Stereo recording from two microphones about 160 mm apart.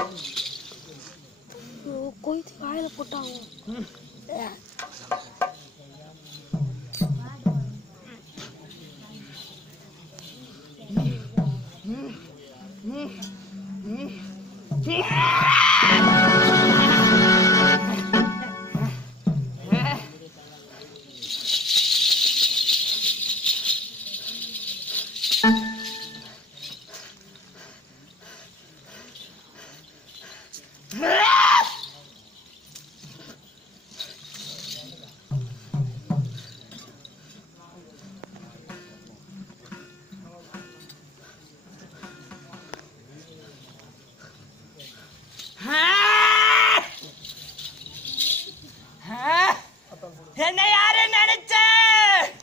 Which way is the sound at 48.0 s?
10° left (ahead or behind).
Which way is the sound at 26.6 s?
Centre (ahead or behind).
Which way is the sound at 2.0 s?
55° left (ahead or behind).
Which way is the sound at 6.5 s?
20° left (ahead or behind).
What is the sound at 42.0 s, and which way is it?
Music, 10° left (ahead or behind).